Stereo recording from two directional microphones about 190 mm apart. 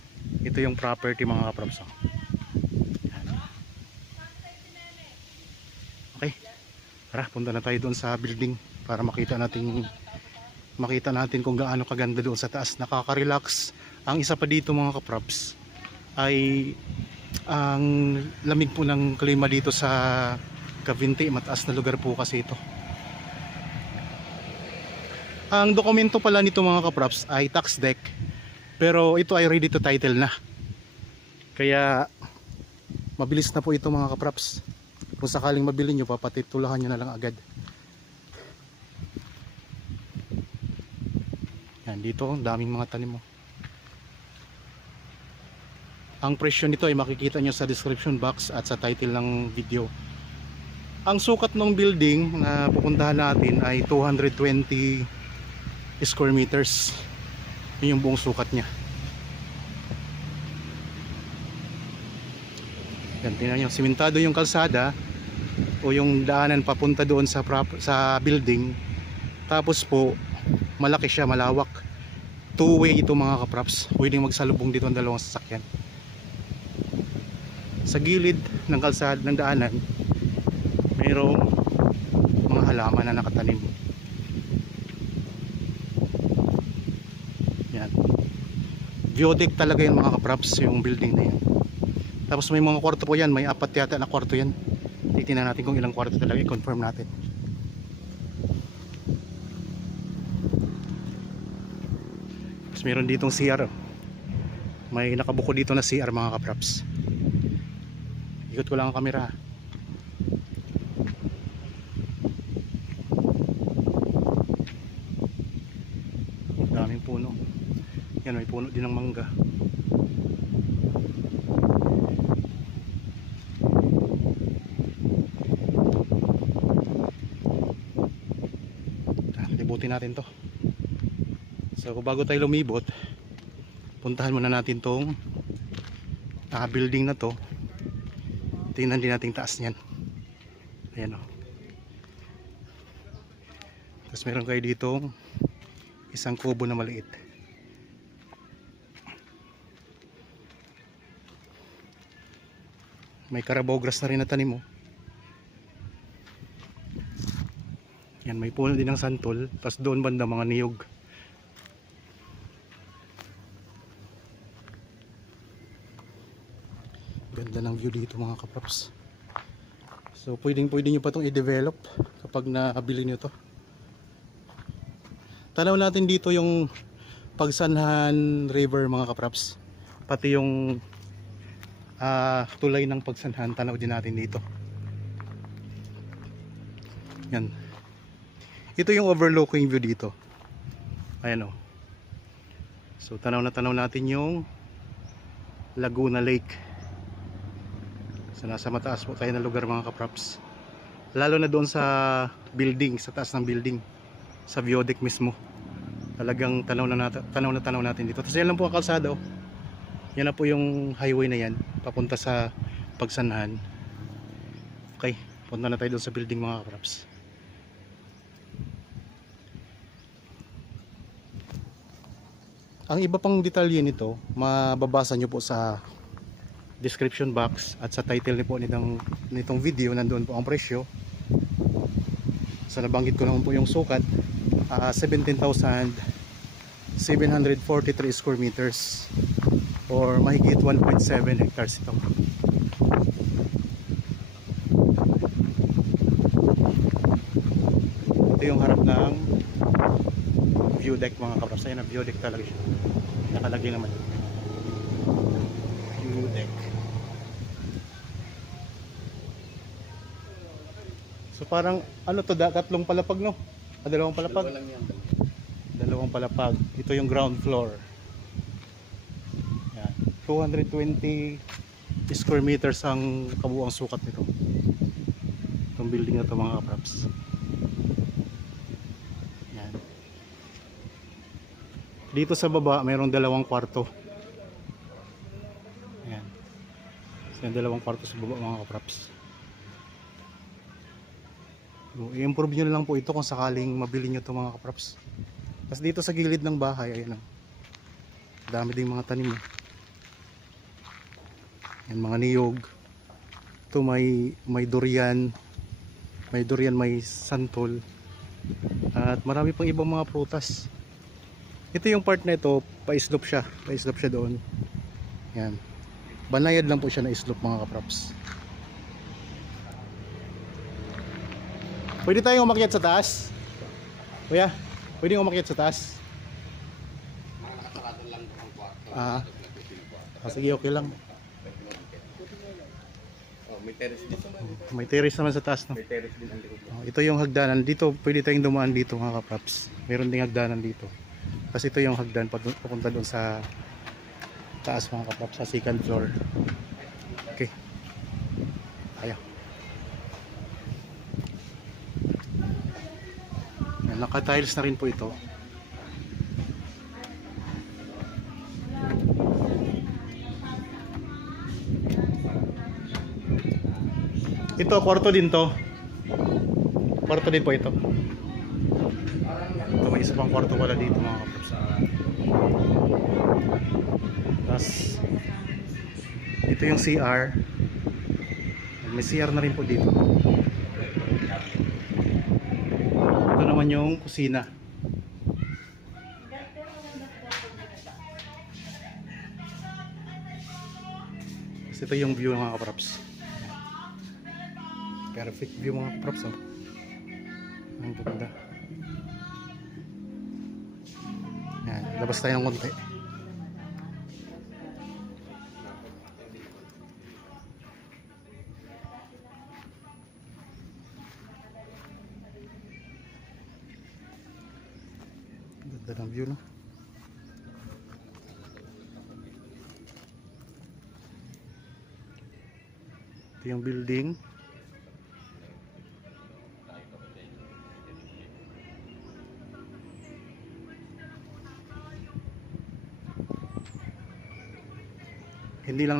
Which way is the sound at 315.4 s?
20° right (ahead or behind).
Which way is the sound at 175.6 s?
25° left (ahead or behind).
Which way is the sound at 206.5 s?
5° right (ahead or behind).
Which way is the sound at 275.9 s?
10° right (ahead or behind).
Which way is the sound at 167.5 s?
30° left (ahead or behind).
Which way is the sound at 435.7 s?
15° right (ahead or behind).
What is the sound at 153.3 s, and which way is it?
Speech, 25° right (ahead or behind).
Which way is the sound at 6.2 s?
10° right (ahead or behind).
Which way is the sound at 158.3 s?
10° right (ahead or behind).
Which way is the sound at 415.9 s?
15° left (ahead or behind).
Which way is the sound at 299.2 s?
Centre (ahead or behind).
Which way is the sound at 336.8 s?
20° right (ahead or behind).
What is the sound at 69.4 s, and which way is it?
Speech, 20° right (ahead or behind).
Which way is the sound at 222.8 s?
25° left (ahead or behind).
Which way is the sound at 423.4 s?
10° right (ahead or behind).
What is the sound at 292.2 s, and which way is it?
Speech, 15° right (ahead or behind).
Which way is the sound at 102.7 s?
Centre (ahead or behind).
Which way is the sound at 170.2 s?
35° left (ahead or behind).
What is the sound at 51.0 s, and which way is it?
Speech, 30° right (ahead or behind).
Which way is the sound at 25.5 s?
25° right (ahead or behind).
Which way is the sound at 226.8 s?
5° left (ahead or behind).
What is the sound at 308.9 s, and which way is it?
Speech, 5° right (ahead or behind).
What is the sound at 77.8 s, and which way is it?
Speech, 25° right (ahead or behind).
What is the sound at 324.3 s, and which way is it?
Speech, 35° left (ahead or behind).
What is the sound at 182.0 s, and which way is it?
Speech, 20° right (ahead or behind).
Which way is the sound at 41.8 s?
25° right (ahead or behind).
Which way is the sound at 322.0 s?
20° left (ahead or behind).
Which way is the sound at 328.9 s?
25° left (ahead or behind).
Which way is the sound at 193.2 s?
5° right (ahead or behind).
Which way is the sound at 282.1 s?
15° right (ahead or behind).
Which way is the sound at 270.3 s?
10° right (ahead or behind).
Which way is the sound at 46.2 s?
25° right (ahead or behind).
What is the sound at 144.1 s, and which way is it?
Speech, 20° right (ahead or behind).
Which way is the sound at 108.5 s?
25° right (ahead or behind).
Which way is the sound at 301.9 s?
15° right (ahead or behind).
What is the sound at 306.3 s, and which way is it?
Speech, 20° right (ahead or behind).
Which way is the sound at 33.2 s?
25° left (ahead or behind).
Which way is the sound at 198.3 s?
Centre (ahead or behind).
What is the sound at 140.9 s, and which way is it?
Speech, 10° right (ahead or behind).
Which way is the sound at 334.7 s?
5° left (ahead or behind).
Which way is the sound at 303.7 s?
15° right (ahead or behind).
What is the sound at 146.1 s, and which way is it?
Speech, 20° right (ahead or behind).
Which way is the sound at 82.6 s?
15° right (ahead or behind).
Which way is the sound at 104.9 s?
15° right (ahead or behind).